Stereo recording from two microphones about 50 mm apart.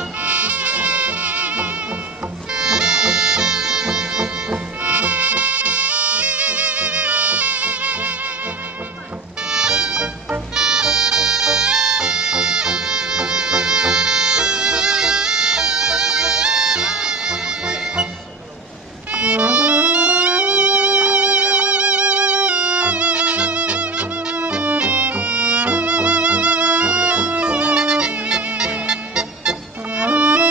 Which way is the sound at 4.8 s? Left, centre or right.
Right.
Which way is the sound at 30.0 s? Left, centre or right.
Right.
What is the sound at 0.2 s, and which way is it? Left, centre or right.
Brass instrument, right.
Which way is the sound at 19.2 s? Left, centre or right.
Right.